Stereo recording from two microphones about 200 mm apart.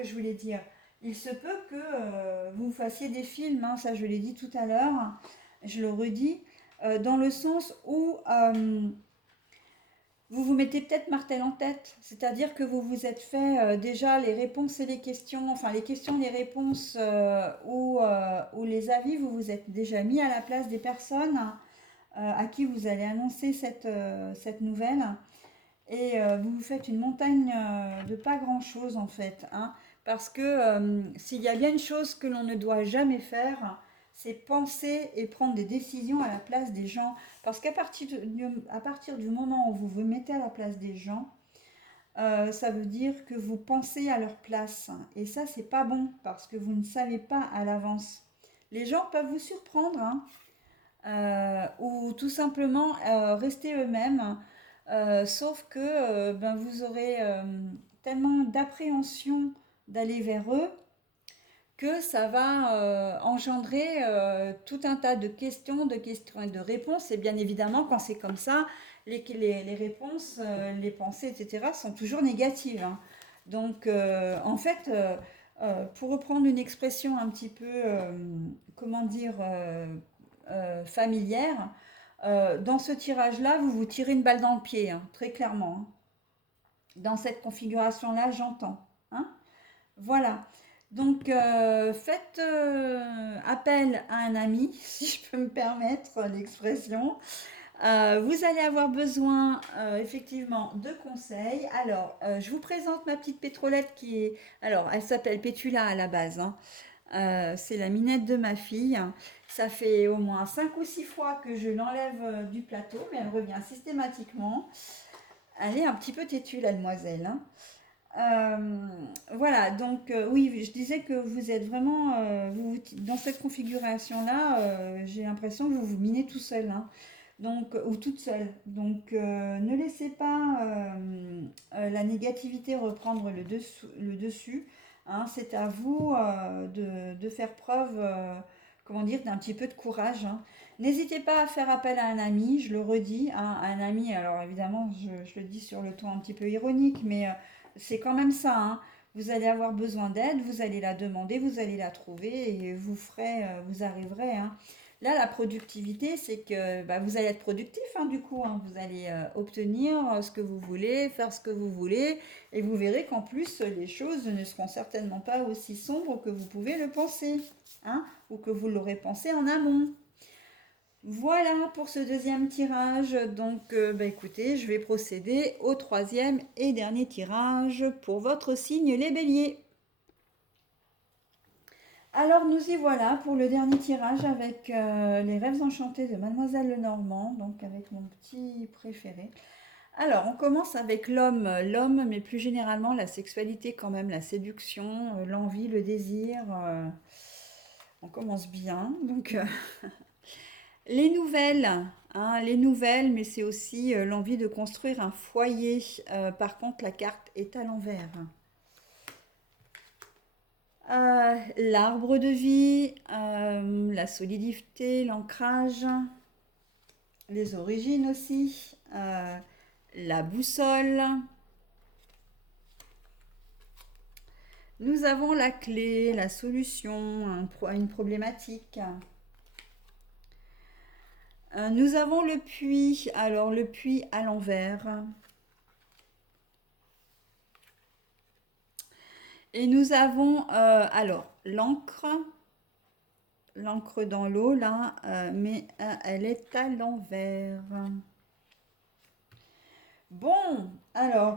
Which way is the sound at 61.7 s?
50° right (ahead or behind).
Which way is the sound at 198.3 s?
50° right (ahead or behind).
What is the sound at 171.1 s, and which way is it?
Speech, 40° right (ahead or behind).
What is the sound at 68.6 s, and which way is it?
Speech, 55° right (ahead or behind).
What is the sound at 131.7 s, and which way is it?
Speech, 50° right (ahead or behind).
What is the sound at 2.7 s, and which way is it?
Speech, 50° right (ahead or behind).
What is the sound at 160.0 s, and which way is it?
Speech, 50° right (ahead or behind).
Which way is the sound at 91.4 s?
50° right (ahead or behind).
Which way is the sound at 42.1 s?
50° right (ahead or behind).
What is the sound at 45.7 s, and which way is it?
Speech, 45° right (ahead or behind).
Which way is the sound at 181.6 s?
50° right (ahead or behind).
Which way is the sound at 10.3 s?
45° right (ahead or behind).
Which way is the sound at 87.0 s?
45° right (ahead or behind).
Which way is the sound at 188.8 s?
50° right (ahead or behind).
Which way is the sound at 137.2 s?
45° right (ahead or behind).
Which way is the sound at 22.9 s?
45° right (ahead or behind).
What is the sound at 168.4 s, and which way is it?
Speech, 50° right (ahead or behind).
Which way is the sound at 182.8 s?
45° right (ahead or behind).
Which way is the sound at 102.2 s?
55° right (ahead or behind).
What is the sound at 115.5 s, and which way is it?
Speech, 50° right (ahead or behind).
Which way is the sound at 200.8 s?
40° right (ahead or behind).